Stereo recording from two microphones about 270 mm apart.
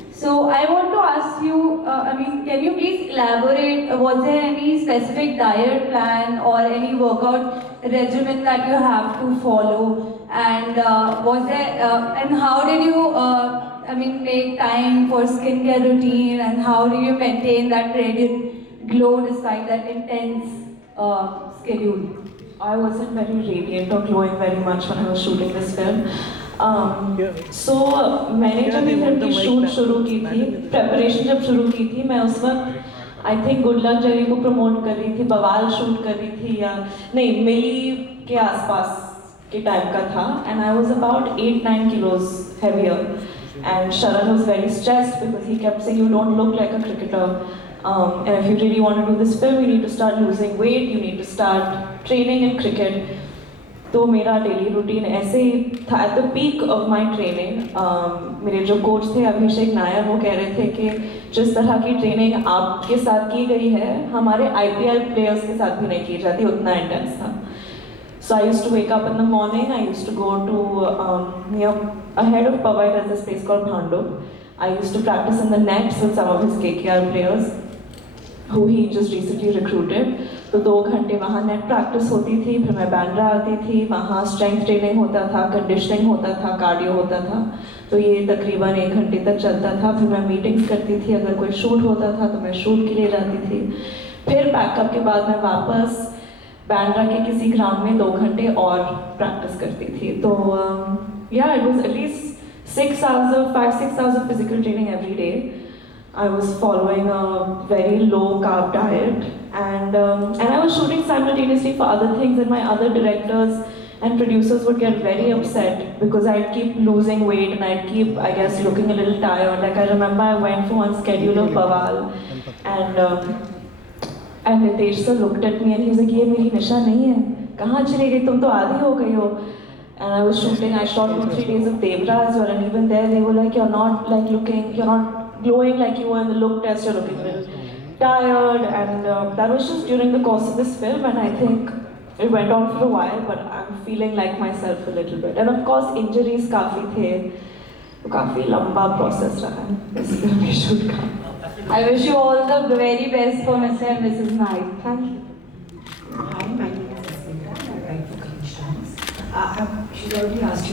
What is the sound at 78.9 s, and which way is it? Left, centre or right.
A woman's voice, centre.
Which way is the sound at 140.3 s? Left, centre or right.
Centre.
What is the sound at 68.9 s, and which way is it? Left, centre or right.
A woman's voice, centre.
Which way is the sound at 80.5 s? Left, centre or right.
Right.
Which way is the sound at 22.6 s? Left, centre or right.
Centre.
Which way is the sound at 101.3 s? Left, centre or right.
Centre.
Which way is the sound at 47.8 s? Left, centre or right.
Right.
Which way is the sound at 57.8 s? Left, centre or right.
Centre.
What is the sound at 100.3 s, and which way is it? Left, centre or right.
Mantra, centre.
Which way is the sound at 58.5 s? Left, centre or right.
Centre.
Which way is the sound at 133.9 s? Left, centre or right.
Right.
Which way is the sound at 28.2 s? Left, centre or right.
Centre.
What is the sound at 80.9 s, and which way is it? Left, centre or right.
A woman's voice, centre.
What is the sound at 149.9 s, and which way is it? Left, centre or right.
A woman's voice, centre.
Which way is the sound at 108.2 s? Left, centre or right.
Right.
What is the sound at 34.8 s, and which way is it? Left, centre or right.
A woman's voice, centre.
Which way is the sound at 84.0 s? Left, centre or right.
Right.